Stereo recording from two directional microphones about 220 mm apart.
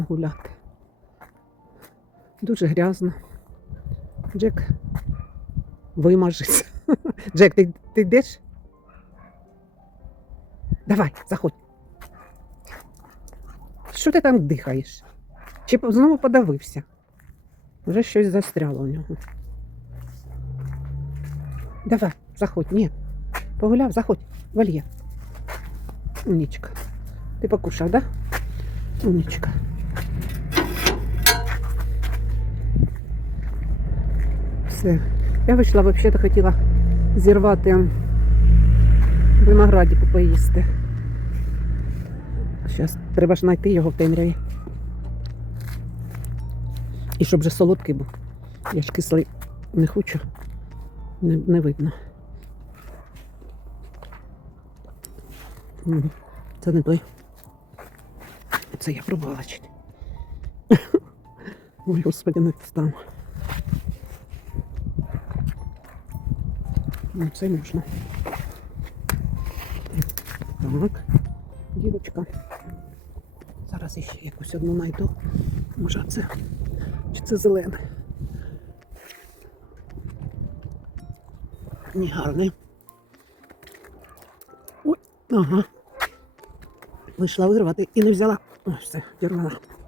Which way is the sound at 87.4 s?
15° right (ahead or behind).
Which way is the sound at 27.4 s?
15° right (ahead or behind).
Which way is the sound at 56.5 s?
15° right (ahead or behind).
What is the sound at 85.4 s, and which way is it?
Speech, 30° right (ahead or behind).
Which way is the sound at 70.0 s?
20° right (ahead or behind).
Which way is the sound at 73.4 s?
10° right (ahead or behind).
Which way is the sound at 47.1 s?
20° right (ahead or behind).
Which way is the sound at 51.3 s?
10° right (ahead or behind).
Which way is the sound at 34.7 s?
10° right (ahead or behind).